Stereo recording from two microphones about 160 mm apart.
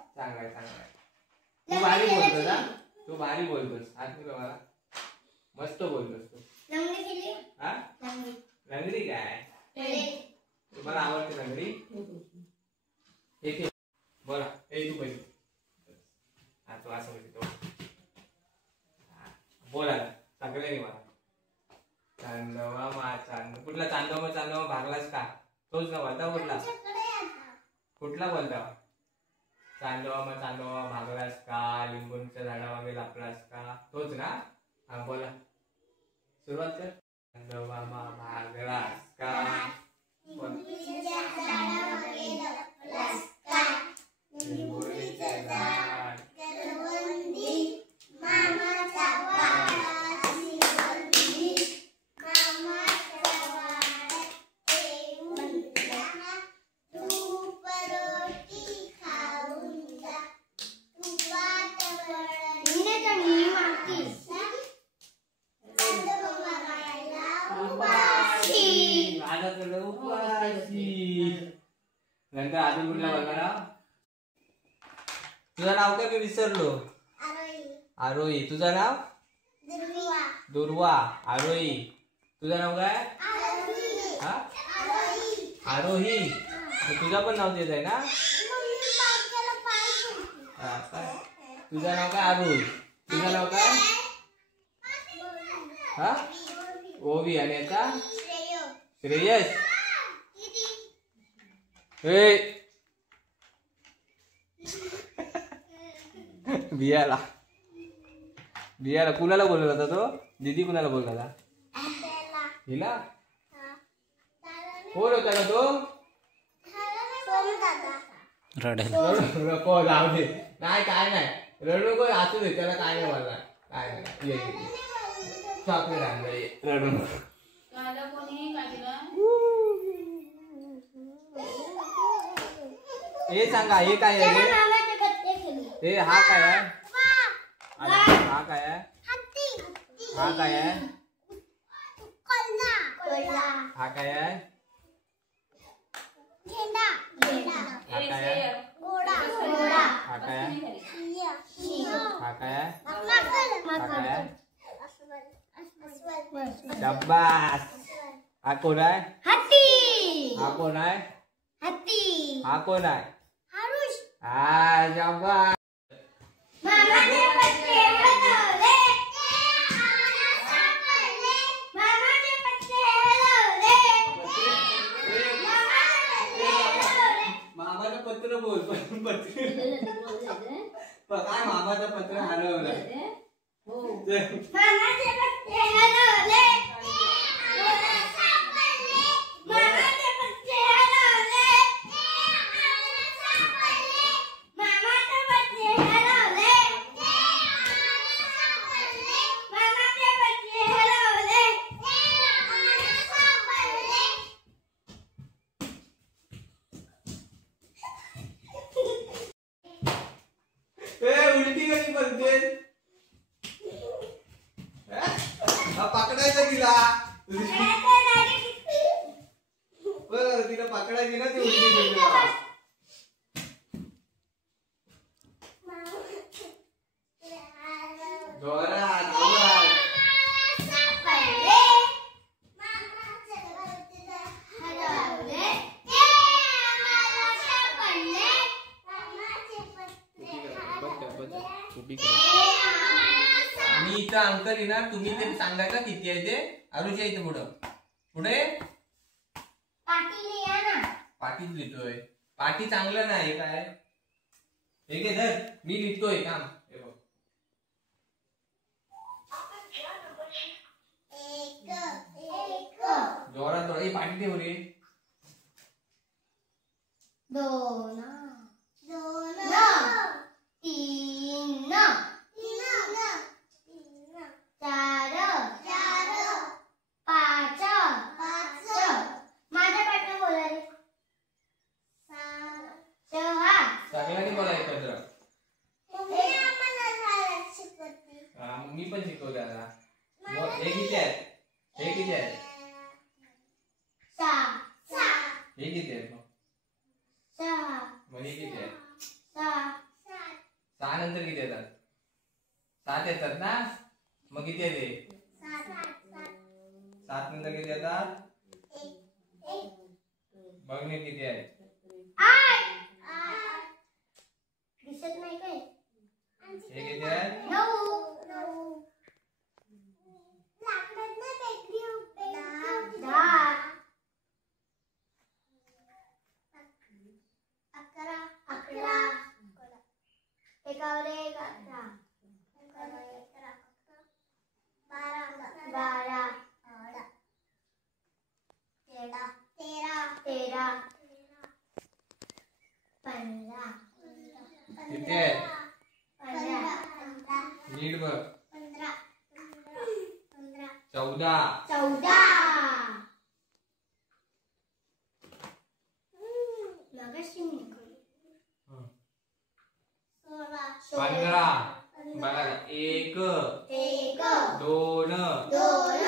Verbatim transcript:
चांगला आहे चांगला आहे. तू भारी बोलतोस ना, तू भारी बोलतोस. हात मी मला मस्त बोलतोस तू. लंगडी केली हा लंगडी. लंगडी काय तुम्हाला आवडते लंगडी? येते बोला. ए तू बैठ. हा तू असं बोलतो बोला सगळे नाही मला. चांदवा मा चांद कुठला चांदवा चांदवा भागलास का? तोच ना बोलता. कुठला कुठला बोलता? चांदवा मा चांदवा भागलास का? लिंबूच्या झाडामागे लपलास का? तोच ना. हा बोला सुरुवात कर. चांदवा मा भागलास का? लिंबूच्या झाडामागे लपलास का? लिंबूचे झाड करवंदी मामाचा वाडा श्रीगोंदी मामाचा वाडा येऊन जा तूप रोटी खाऊन जा तुपात वळणी मातीस चांदवा गायला उपाशी. आता तर उपाशी. नंतर अजून कुठला बोलणार? तुझं नाव काय? मी विसरलो. आरोही. तुझं नाव? दुर्वा. दुर्वा आरोही. तुझं नाव काय? हा आरोही. तुझं पण नाव तेच आहे ना? तुझं नाव काय? आरोही. तुझं नाव काय? हा ओवी. आणि याचा श्रेयस. हे बियाला बियाला कुणाला बोलत होता तो? दीदी कुणाला बोलत होता? हिला. कोण होता ना तो? नको जाऊ दे. नाही काय नाही रडू नको. असू दे त्याला काय नाही बोलणार. काय नाही चॉकलेट आणलं. रडू नको. हे सांगा हे काय आहे? हे हा काय आहे? हा काय आहे? हा काय आहे? हा काय आहे? हा काय आहे? हा काय आहे? हा काय आहे? हा काय आहे? शाबास. हा कोण आहे? हत्ती. हा कोण आहे? हत्ती. हा कोण आहे? हरुष. हा शाबास. मामाने पत्ते हलवले मामाने पत्ते हलवले मामाचं पत्र बोल. पत्र काय? मामाचं पत्र हरवलं. पकडायचं तिला बरं तिला पकडायची ना ती उलटी केली जोरात मी इथं अंक लिहिणार तुम्ही ते सांगायला किती आहे ते आरुषी इथे पुढे पुढे पाटी लिहा ना पाटीच लिहितोय पाटी चांगलं नाही काय हे घे धर मी लिहितोय काम हे बघ जोरात जोरात ही पाटी ठेव रे दोन दोन तीन चार चार पाच पाच माझ्या पाठीवर बोला रे सहा सगळ्यांनी बोलायचं जरा हे आम्हाला शाळेत शिकवते हां मी पण शिकवते आता हे किती आहे हे किती आहे सहा सहा हे किती आहे सहा मग हे किती आहे सहा सहा नंतर किती येतात सात येतात ना मग किती येते सात नंतर किती येतात बघ नीट किती आहे आठ दिसत नाही काय हे किती आहे नऊ लाकडात ना बेकरी दहा अकरा अकरा एकावर एक अकरा बारा तेरा तेरा तेरा पंधरा किती आहे पंधरा नीट बघ पंधरा पंधरा चौदा चौदा मगाशी मी पंधरा बघा एक एक दोन दोन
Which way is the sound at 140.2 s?
20° right (ahead or behind).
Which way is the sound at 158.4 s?
30° right (ahead or behind).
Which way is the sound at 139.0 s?
5° left (ahead or behind).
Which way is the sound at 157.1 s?
15° right (ahead or behind).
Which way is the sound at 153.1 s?
5° right (ahead or behind).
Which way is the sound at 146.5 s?
10° right (ahead or behind).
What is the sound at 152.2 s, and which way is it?
Speech, 25° right (ahead or behind).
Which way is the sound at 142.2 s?
Centre (ahead or behind).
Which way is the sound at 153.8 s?
20° right (ahead or behind).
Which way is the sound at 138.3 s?
15° right (ahead or behind).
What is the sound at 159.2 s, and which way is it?
A child's voice, centre (ahead or behind).